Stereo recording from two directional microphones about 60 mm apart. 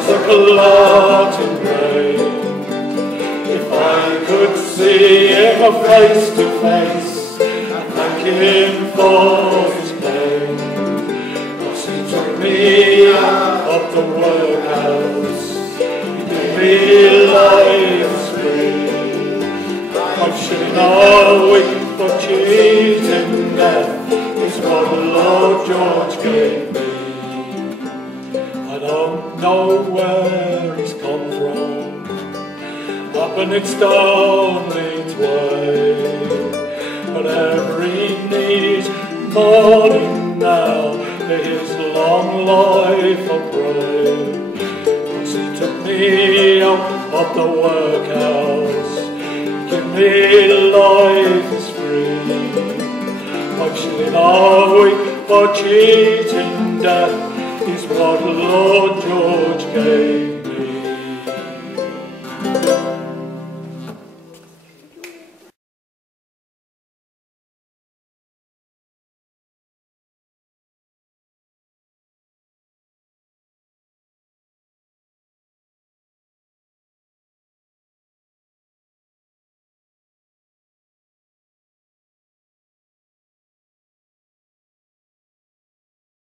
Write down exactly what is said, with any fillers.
Circle autumn rain. If I could see him face to face and thank him for his pain, 'cause he took me out of the workhouse, he gave me life free. I'm sure no weak for cheating death is what the Lord George gave me. I don't know where he's come from, up in its Stoneleigh way, but every need's mourning now for his long life of prayer. 'Cause he took me out of the workhouse, give me life is free. I'm shilling a week for cheating death is what Lord George gave me.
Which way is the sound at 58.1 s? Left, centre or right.
Right.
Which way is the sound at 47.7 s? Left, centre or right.
Centre.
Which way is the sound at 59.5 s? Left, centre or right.
Centre.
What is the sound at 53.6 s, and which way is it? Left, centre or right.
Music, centre.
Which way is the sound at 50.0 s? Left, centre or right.
Right.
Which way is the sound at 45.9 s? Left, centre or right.
Right.